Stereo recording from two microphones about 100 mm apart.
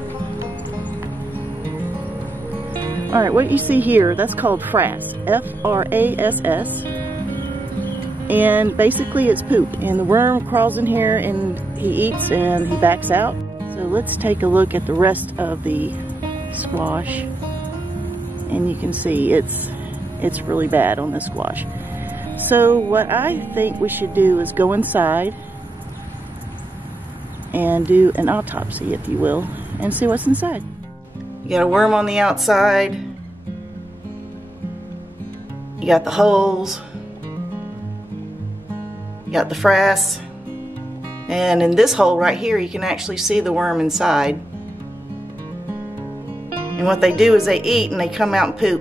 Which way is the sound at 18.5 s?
15° right (ahead or behind).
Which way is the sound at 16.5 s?
15° right (ahead or behind).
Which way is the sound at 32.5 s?
Centre (ahead or behind).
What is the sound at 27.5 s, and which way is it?
Speech, 20° right (ahead or behind).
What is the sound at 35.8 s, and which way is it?
Speech, 5° right (ahead or behind).